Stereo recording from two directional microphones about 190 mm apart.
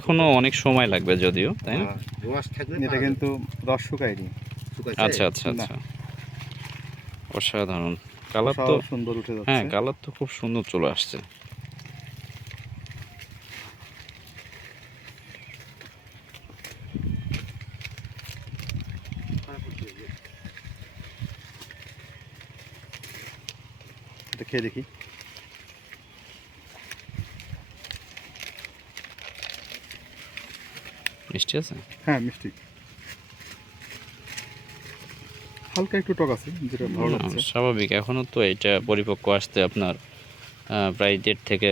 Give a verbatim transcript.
এখনো অনেক সময় লাগবে যদিও, তাই না? রস থাকলে এটা কিন্তু রস শুকায়নি। আচ্ছা আচ্ছা আচ্ছা, অসাধারণ কালার তো সুন্দর উঠে যাচ্ছে। হ্যাঁ, কালার তো খুব সুন্দর চলে আসছে। খেয়ে দেখি। মিষ্টি আছে? হ্যাঁ মিষ্টি, হালকা একটু টক আছে, যেটা ভালো লাগছে। স্বাভাবিক, এখনো তো এটা পরিপক্ক আসতে আপনার প্রায় দেড় থেকে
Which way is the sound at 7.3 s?
5° left (ahead or behind).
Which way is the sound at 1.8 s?
50° left (ahead or behind).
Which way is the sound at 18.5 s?
60° left (ahead or behind).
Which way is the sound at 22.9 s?
55° left (ahead or behind).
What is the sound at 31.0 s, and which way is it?
Speech, 10° left (ahead or behind).